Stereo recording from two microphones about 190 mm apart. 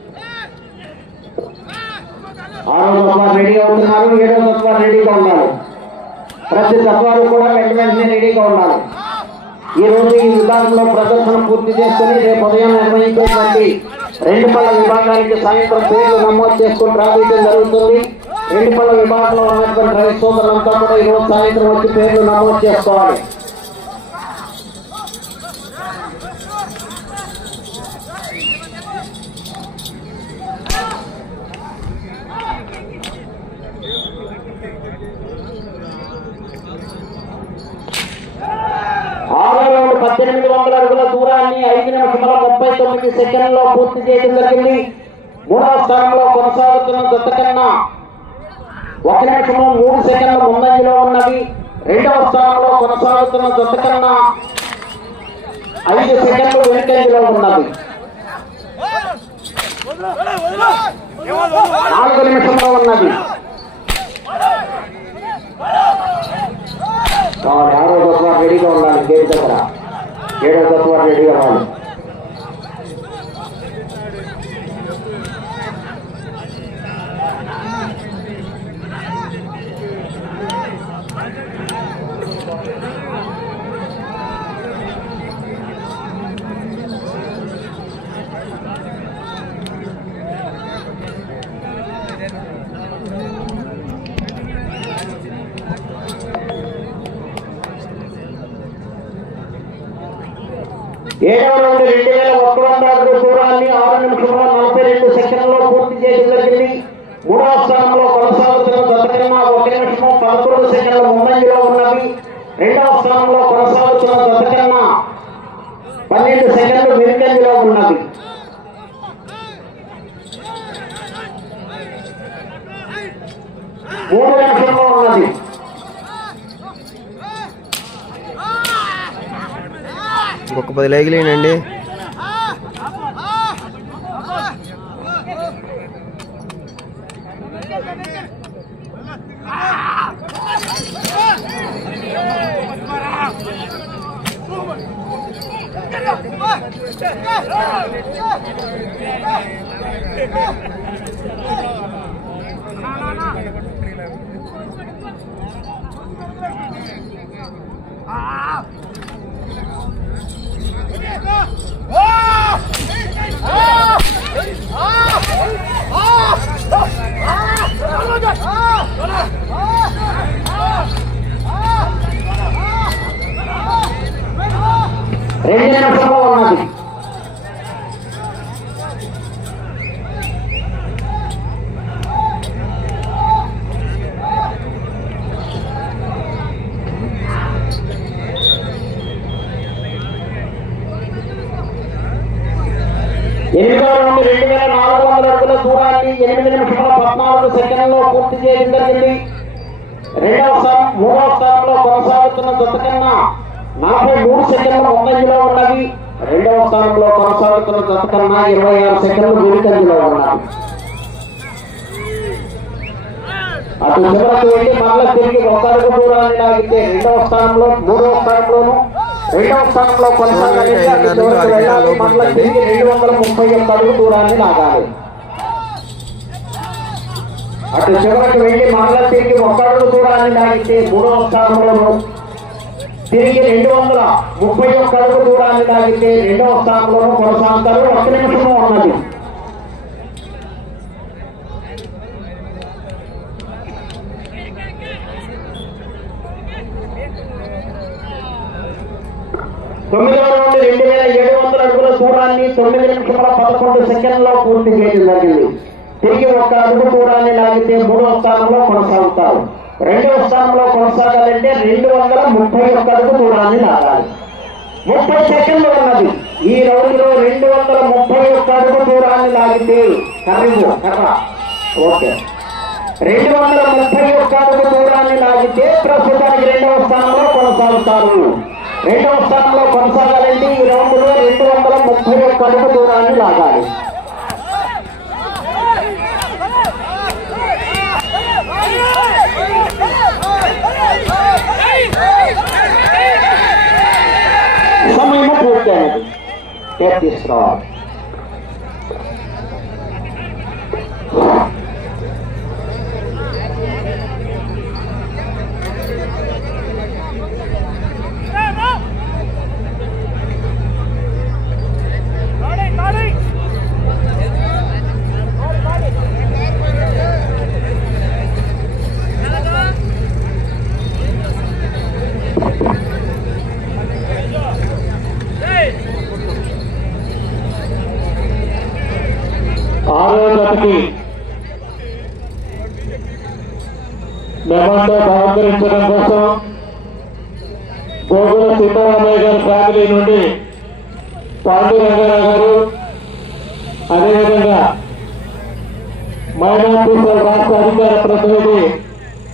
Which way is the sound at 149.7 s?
40° right (ahead or behind).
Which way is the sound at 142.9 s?
10° right (ahead or behind).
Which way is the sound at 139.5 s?
5° right (ahead or behind).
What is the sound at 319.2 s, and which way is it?
Vehicle, 50° left (ahead or behind).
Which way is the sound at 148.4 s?
40° right (ahead or behind).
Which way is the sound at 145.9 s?
Centre (ahead or behind).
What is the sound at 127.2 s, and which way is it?
Whip, centre (ahead or behind).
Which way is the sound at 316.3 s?
60° left (ahead or behind).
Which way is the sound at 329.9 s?
30° left (ahead or behind).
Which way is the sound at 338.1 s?
30° left (ahead or behind).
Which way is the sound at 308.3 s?
5° right (ahead or behind).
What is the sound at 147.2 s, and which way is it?
Speech, 5° left (ahead or behind).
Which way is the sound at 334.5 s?
30° left (ahead or behind).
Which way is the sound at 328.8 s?
50° left (ahead or behind).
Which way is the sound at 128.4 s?
5° left (ahead or behind).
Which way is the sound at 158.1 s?
5° right (ahead or behind).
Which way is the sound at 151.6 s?
35° right (ahead or behind).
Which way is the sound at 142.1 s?
45° right (ahead or behind).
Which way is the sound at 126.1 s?
Centre (ahead or behind).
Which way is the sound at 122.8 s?
5° left (ahead or behind).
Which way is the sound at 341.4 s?
30° left (ahead or behind).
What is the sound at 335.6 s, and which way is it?
A man's voice, 30° left (ahead or behind).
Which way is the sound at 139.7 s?
5° right (ahead or behind).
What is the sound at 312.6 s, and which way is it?
Vehicle, 10° right (ahead or behind).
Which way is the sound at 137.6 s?
5° right (ahead or behind).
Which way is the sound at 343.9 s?
30° left (ahead or behind).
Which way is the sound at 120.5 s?
Centre (ahead or behind).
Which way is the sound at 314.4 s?
60° left (ahead or behind).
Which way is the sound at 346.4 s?
30° left (ahead or behind).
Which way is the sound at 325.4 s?
50° left (ahead or behind).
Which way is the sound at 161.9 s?
15° right (ahead or behind).